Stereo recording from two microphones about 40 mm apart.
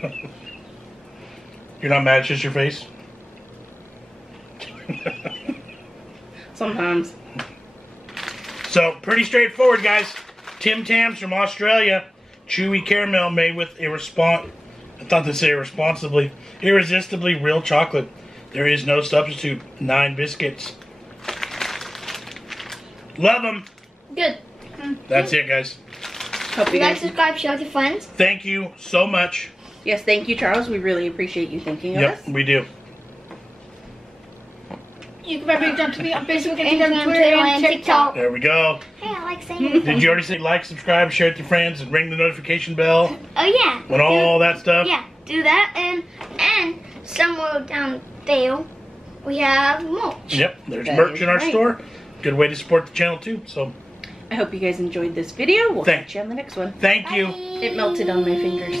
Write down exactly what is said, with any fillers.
You're not mad, it's just your face? Sometimes. So, pretty straightforward, guys. Tim Tams from Australia. Chewy caramel made with irrespons... I thought to say irresponsibly. Irresistibly real chocolate. There is no substitute. Nine biscuits. Love them. Good. Mm-hmm. That's it, guys. Hope you like, guys subscribe, share with your friends. Thank you so much. Yes, thank you, Charles. We really appreciate you thinking of yep, us. Yep, we do. You can reach out to me on Facebook, Instagram, Twitter, and TikTok. There we go. Hey, I like saying it. Did you already say like, subscribe, share with your friends, and ring the notification bell? Oh, yeah. And all do, that stuff? Yeah, do that. And and somewhere down there, we have merch. Yep, there's that merch in our right. store. Good way to support the channel, too. So, I hope you guys enjoyed this video. We'll Thank catch you on the next one. Thank Bye. you. It melted on my fingers.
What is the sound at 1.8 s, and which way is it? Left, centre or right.
Speech, centre.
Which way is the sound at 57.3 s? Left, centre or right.
Centre.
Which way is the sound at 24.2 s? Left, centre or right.
Centre.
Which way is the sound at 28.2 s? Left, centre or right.
Centre.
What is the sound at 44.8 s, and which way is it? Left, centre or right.
A child's voice, centre.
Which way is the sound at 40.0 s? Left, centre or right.
Centre.